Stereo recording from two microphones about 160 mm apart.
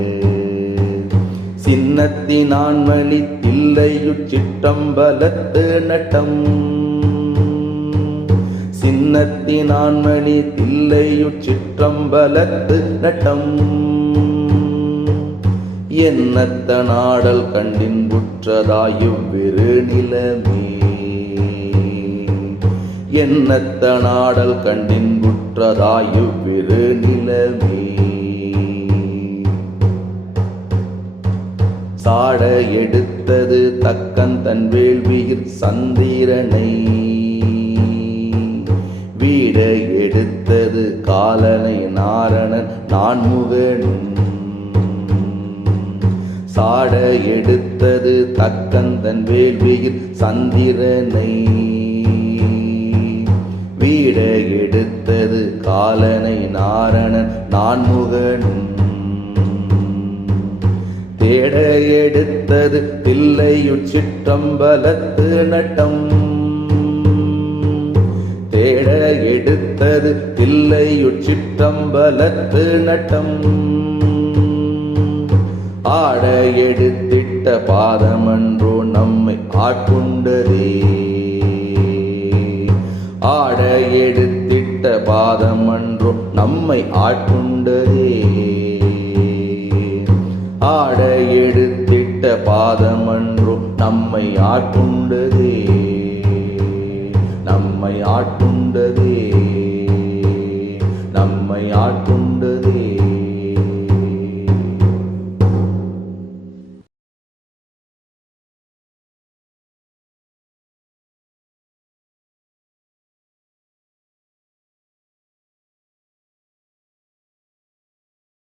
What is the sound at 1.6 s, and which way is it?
Music, 25° right (ahead or behind).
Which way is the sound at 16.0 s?
25° right (ahead or behind).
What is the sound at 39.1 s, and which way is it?
Mantra, 30° right (ahead or behind).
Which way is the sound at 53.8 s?
30° right (ahead or behind).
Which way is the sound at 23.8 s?
30° right (ahead or behind).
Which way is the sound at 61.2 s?
30° right (ahead or behind).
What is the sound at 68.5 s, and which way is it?
Mantra, 30° right (ahead or behind).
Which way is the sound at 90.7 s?
30° right (ahead or behind).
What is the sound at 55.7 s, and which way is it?
Mantra, 30° right (ahead or behind).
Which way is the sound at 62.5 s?
30° right (ahead or behind).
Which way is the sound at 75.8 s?
30° right (ahead or behind).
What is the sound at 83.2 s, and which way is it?
Mantra, 30° right (ahead or behind).